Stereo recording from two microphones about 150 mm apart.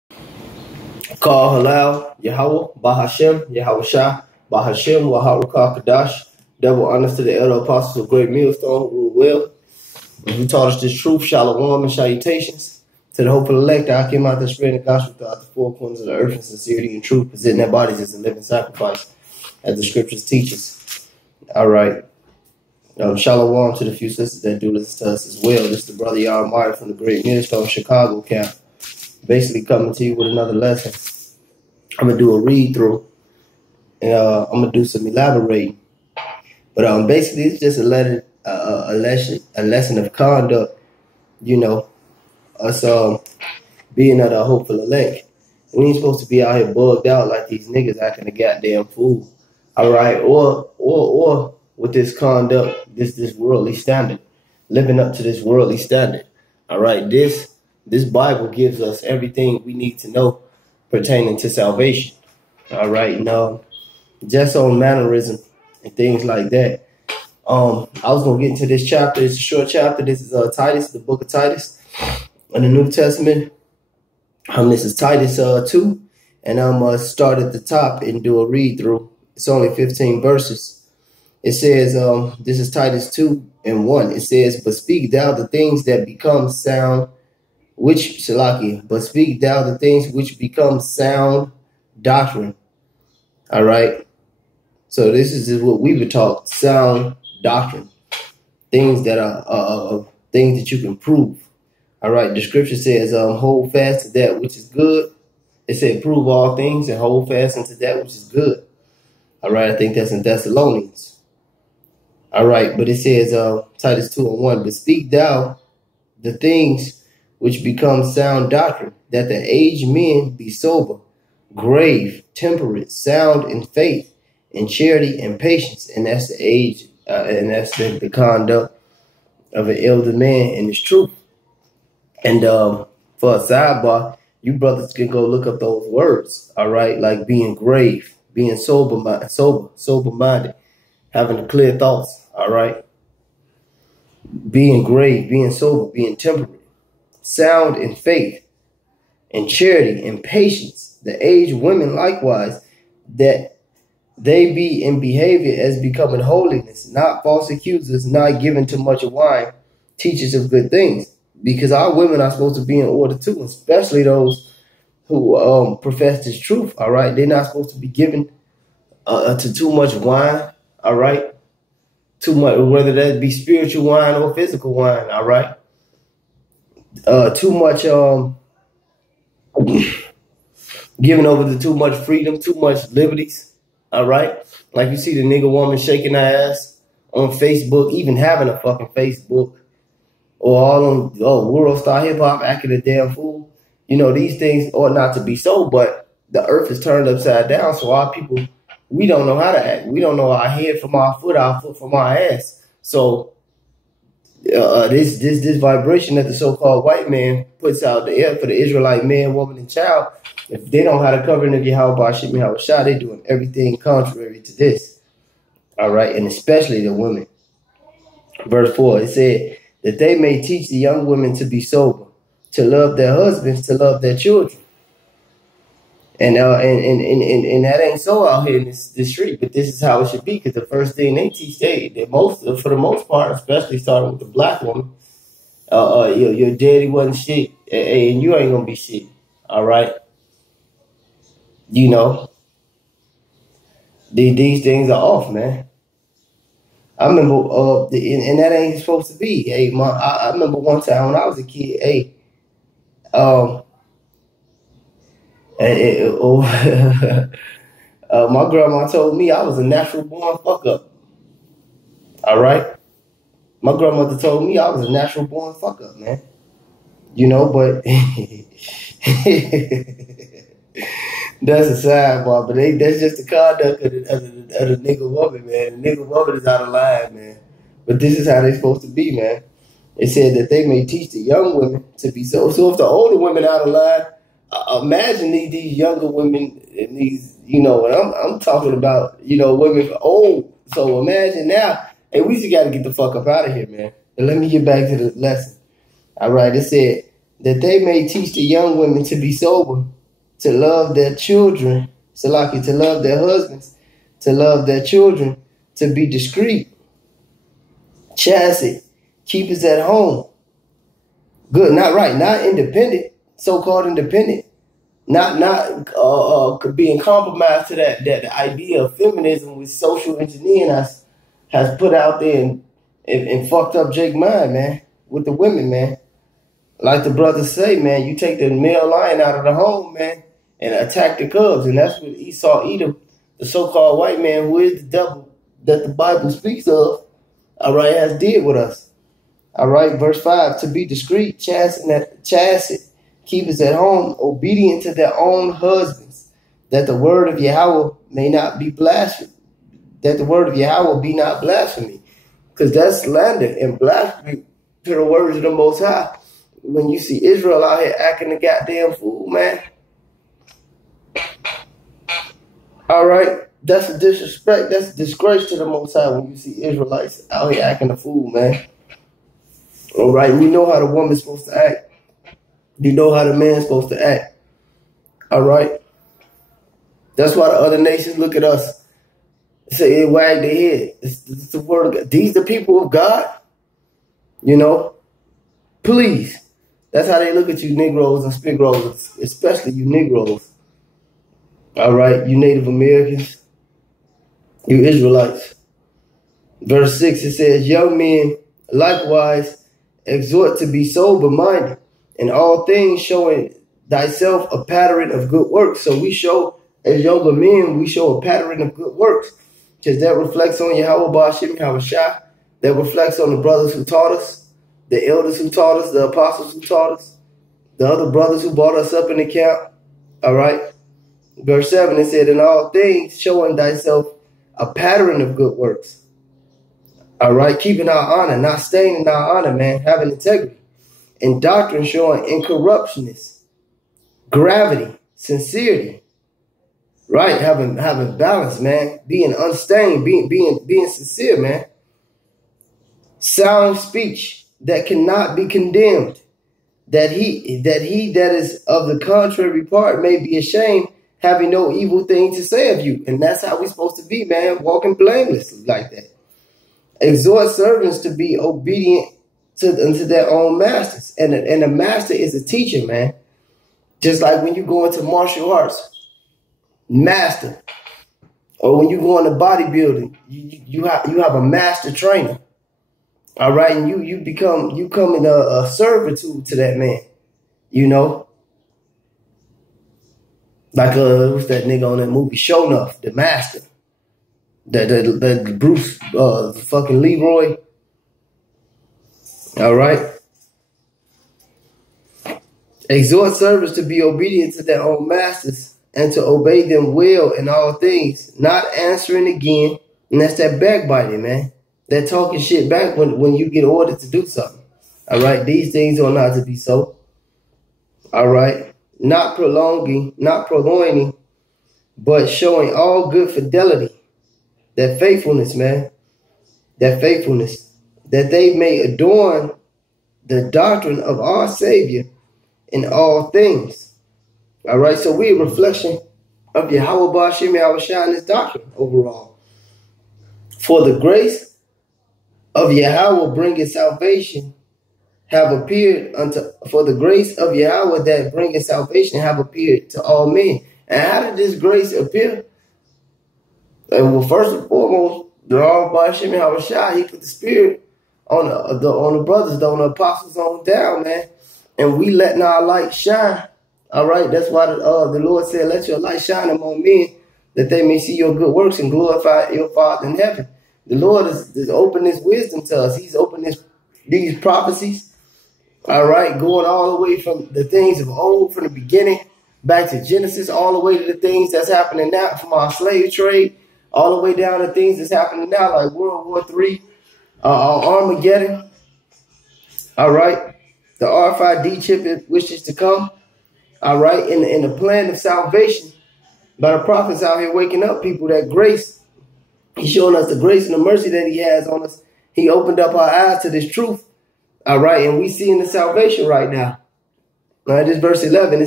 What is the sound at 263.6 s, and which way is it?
Speech, 10° left (ahead or behind).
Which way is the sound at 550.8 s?
10° left (ahead or behind).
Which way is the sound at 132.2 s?
15° left (ahead or behind).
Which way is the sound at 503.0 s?
15° left (ahead or behind).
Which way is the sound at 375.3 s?
10° left (ahead or behind).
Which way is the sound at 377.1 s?
15° left (ahead or behind).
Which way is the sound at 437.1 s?
10° left (ahead or behind).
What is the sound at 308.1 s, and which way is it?
Speech, 5° left (ahead or behind).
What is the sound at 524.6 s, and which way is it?
A man's voice, 15° left (ahead or behind).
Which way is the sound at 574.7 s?
15° left (ahead or behind).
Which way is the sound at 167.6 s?
15° left (ahead or behind).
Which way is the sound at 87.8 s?
5° left (ahead or behind).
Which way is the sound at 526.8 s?
15° left (ahead or behind).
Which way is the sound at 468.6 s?
15° left (ahead or behind).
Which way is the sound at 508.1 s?
10° left (ahead or behind).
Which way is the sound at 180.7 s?
10° left (ahead or behind).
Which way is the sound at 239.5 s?
15° left (ahead or behind).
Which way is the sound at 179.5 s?
5° left (ahead or behind).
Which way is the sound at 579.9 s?
15° left (ahead or behind).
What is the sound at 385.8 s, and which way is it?
Speech, 10° left (ahead or behind).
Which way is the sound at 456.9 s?
10° left (ahead or behind).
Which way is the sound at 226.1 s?
10° left (ahead or behind).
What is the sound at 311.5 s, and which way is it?
Speech, 5° left (ahead or behind).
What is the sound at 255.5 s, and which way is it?
Speech, 10° left (ahead or behind).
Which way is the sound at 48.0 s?
15° left (ahead or behind).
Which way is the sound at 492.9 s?
10° left (ahead or behind).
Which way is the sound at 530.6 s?
10° left (ahead or behind).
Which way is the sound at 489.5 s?
10° left (ahead or behind).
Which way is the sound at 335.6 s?
10° left (ahead or behind).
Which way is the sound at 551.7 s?
15° left (ahead or behind).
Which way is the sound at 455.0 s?
10° left (ahead or behind).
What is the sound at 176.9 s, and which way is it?
Speech, 10° left (ahead or behind).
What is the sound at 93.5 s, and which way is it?
Speech, 5° left (ahead or behind).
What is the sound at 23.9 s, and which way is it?
Speech, 10° left (ahead or behind).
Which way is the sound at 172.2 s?
20° left (ahead or behind).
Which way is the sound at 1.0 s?
15° left (ahead or behind).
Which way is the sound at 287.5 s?
10° left (ahead or behind).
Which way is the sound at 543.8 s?
15° left (ahead or behind).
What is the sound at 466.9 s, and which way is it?
Speech, 15° left (ahead or behind).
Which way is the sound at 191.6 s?
15° left (ahead or behind).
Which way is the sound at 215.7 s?
5° left (ahead or behind).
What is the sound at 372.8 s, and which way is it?
Speech, 10° left (ahead or behind).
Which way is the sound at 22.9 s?
10° left (ahead or behind).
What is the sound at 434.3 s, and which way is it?
Speech, 10° left (ahead or behind).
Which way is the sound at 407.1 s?
10° left (ahead or behind).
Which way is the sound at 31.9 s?
15° left (ahead or behind).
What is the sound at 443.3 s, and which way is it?
Speech, 10° left (ahead or behind).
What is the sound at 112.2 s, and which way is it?
Speech, 5° left (ahead or behind).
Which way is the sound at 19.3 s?
10° left (ahead or behind).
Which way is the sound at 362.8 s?
10° left (ahead or behind).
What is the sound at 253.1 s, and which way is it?
Speech, 10° left (ahead or behind).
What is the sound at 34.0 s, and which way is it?
Speech, 10° left (ahead or behind).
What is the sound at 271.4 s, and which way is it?
Speech, 5° left (ahead or behind).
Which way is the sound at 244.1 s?
10° left (ahead or behind).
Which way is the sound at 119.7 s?
5° left (ahead or behind).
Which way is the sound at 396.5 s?
10° left (ahead or behind).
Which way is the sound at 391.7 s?
10° left (ahead or behind).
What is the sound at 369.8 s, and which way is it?
Speech, 10° left (ahead or behind).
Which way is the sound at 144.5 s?
10° left (ahead or behind).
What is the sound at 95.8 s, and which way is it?
Speech, 5° left (ahead or behind).